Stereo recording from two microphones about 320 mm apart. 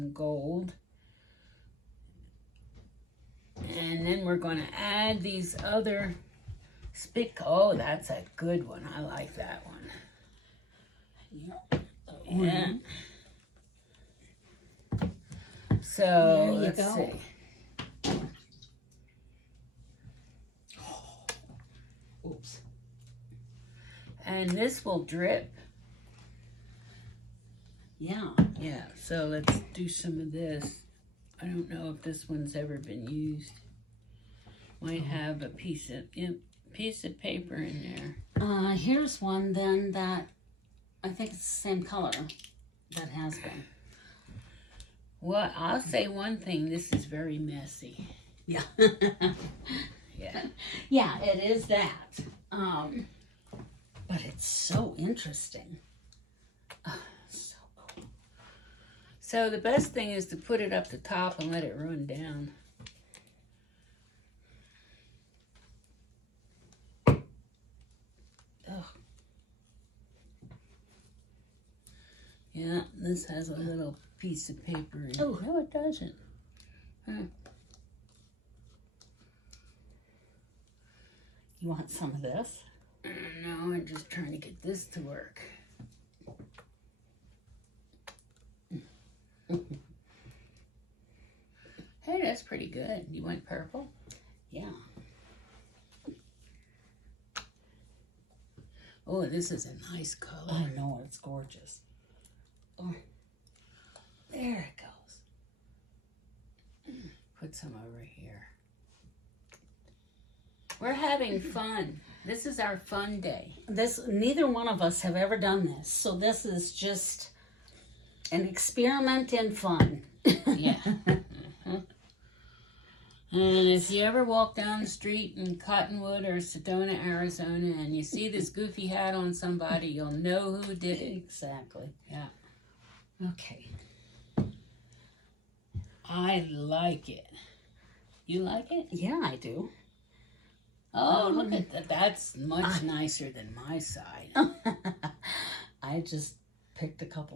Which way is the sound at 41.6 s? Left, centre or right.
Centre.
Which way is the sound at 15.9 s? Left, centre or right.
Centre.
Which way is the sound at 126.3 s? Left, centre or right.
Centre.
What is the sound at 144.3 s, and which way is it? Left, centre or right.
A woman's voice, centre.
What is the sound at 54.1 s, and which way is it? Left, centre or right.
Speech, centre.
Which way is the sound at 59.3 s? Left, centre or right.
Centre.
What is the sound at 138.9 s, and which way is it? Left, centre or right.
A woman's voice, centre.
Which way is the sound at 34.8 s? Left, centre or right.
Centre.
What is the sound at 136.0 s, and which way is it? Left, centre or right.
Speech, left.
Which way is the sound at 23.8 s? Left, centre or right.
Centre.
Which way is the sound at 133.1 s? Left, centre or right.
Right.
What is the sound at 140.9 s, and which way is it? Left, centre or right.
Speech, centre.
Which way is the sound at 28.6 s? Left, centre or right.
Centre.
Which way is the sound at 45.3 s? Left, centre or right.
Centre.